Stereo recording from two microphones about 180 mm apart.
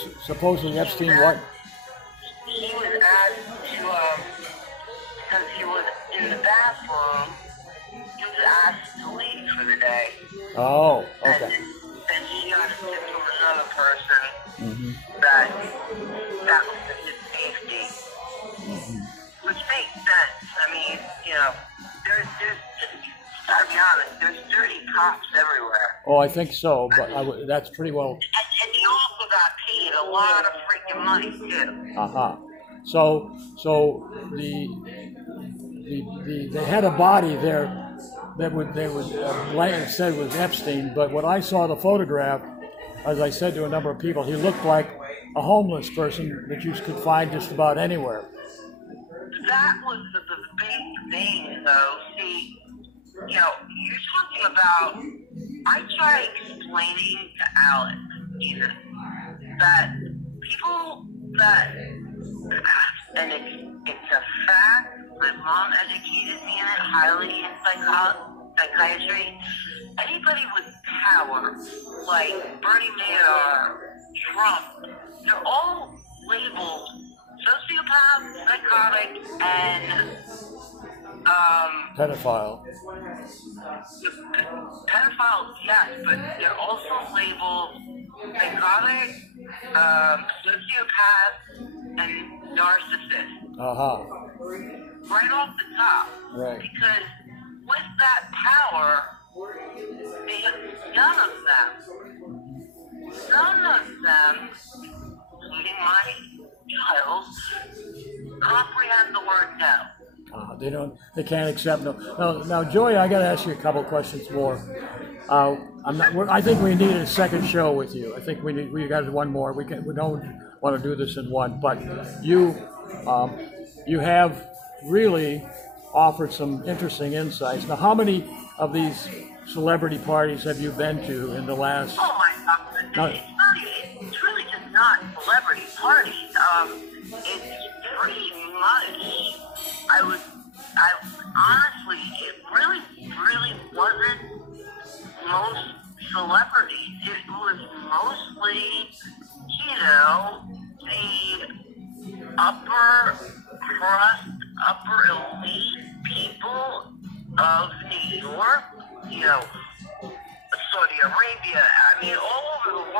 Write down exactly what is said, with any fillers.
supposedly Epstein what? He was asked to, um, because he was in the bathroom, he was asked to leave for the day. Oh, okay. And, and he got a tip from another person mm-hmm. that that was for his safety. Mm-hmm. Which makes sense. I mean, you know, there's, there's just, gotta be honest, there's dirty cops everywhere. Oh, I think so, but I w- that's pretty well. And, and he also got paid a lot of freaking money too. Uh huh. So, so the, the the they had a body there that would they would uh, said was Epstein, but when I saw the photograph, as I said to a number of people, he looked like a homeless person that you could find just about anywhere. That was the, the big thing, though. See, you know, you're talking about, I try explaining to Alex, even, that people that, and it's, it's a fact, my mom educated me in it, highly in psycho- psychiatry, anybody with power, like Bernie Madoff, Trump, they're all labeled sociopath, psychotic, and um, pedophile. Pedophiles, yes, but they're also labeled psychotic, um, sociopath, and narcissist. Uh huh. Right off the top. Right. Because with that power, they have none of them. None of them, including my child, comprehend the word no. Uh, they don't. They can't accept no. Now, now, Joy, I got to ask you a couple questions more. Uh, I'm not. We're, I think we need a second show with you. I think we need. We got one more. We can. We don't want to do this in one. But you, um, you have really offered some interesting insights. Now, how many of these celebrity parties have you been to in the last? Oh my God! Now, it's not. It's really just not celebrity parties. Um, it's pretty much. I would, I honestly, it really, really wasn't most celebrities. It was mostly, you know, the upper crust, upper elite people of New York, you know, Saudi Arabia, I mean, all over the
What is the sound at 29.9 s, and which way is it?
Speech, 20° left (ahead or behind).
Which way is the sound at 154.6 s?
25° left (ahead or behind).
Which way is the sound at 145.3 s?
20° left (ahead or behind).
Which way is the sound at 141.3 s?
25° left (ahead or behind).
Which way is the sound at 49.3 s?
25° left (ahead or behind).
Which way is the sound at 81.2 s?
30° left (ahead or behind).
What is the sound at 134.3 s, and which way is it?
Music, 15° left (ahead or behind).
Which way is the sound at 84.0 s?
30° left (ahead or behind).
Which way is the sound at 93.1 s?
25° left (ahead or behind).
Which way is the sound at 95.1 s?
30° left (ahead or behind).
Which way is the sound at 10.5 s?
20° left (ahead or behind).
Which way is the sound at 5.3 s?
30° left (ahead or behind).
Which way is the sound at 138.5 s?
25° left (ahead or behind).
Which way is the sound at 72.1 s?
25° left (ahead or behind).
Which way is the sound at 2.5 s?
30° left (ahead or behind).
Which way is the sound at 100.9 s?
30° left (ahead or behind).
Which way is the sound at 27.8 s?
15° left (ahead or behind).